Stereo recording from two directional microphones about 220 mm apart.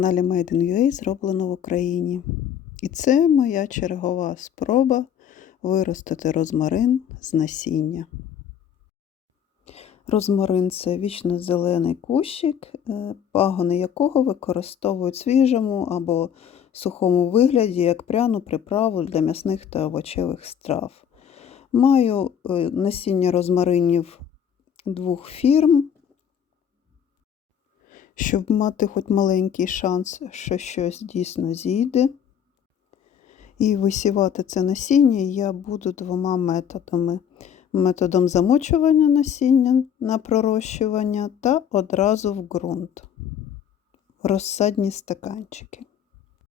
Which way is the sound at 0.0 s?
35° left (ahead or behind).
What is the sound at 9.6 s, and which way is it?
Speech, 30° left (ahead or behind).